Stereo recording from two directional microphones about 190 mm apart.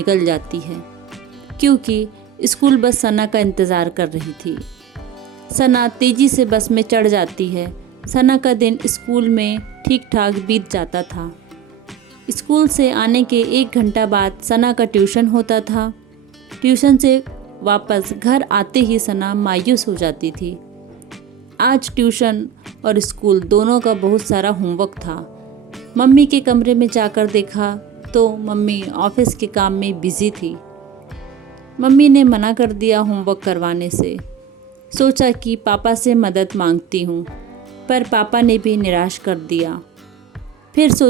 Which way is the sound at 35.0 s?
45° right (ahead or behind).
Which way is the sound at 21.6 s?
50° right (ahead or behind).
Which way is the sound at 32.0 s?
45° right (ahead or behind).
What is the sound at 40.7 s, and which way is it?
A woman's voice, 50° right (ahead or behind).